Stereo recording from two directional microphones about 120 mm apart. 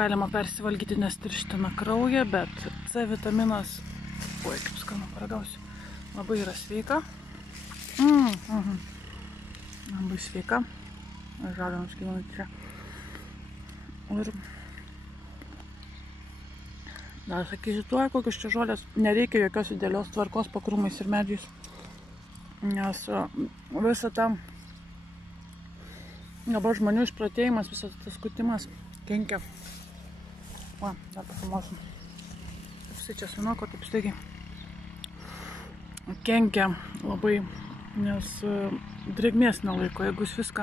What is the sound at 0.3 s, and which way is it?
Speech, 5° left (ahead or behind).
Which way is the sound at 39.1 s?
10° right (ahead or behind).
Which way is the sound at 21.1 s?
20° right (ahead or behind).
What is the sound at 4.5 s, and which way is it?
Speech, 10° left (ahead or behind).